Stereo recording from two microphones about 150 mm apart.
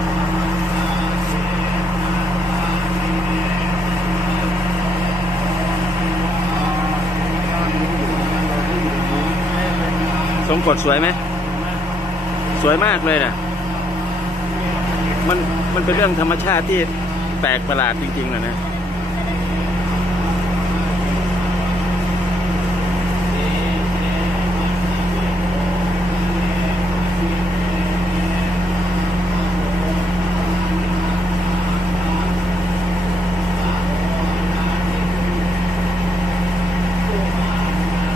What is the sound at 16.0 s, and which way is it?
Speech, 15° left (ahead or behind).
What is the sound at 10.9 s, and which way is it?
Speech, 15° left (ahead or behind).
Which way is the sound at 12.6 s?
10° left (ahead or behind).